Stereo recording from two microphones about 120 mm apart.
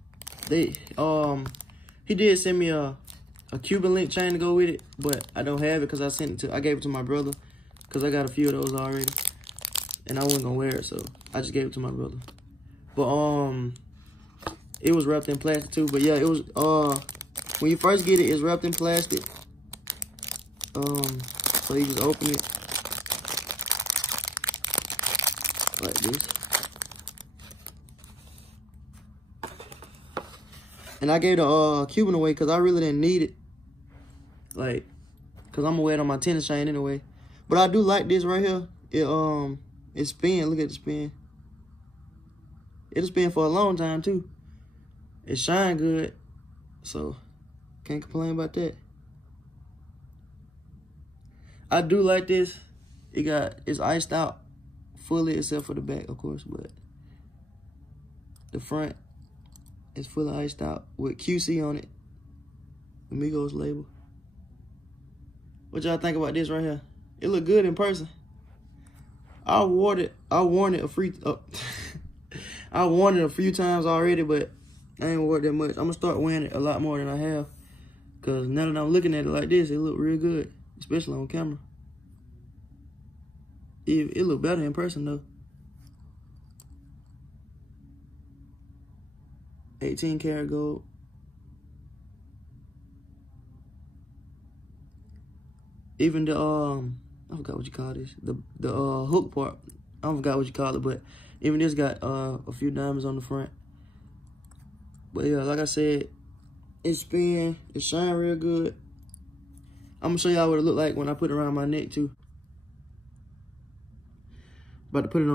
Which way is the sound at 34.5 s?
15° right (ahead or behind).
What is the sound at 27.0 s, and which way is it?
Tearing, 35° right (ahead or behind).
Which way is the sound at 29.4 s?
60° right (ahead or behind).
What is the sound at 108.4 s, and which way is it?
Speech, 20° right (ahead or behind).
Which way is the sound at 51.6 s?
10° right (ahead or behind).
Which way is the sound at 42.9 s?
5° right (ahead or behind).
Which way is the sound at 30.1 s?
35° right (ahead or behind).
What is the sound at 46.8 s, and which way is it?
A man's voice, 5° right (ahead or behind).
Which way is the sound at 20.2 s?
35° right (ahead or behind).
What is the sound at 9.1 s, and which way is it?
Crumpling, 55° right (ahead or behind).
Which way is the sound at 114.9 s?
5° left (ahead or behind).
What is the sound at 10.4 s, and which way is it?
Speech, 15° right (ahead or behind).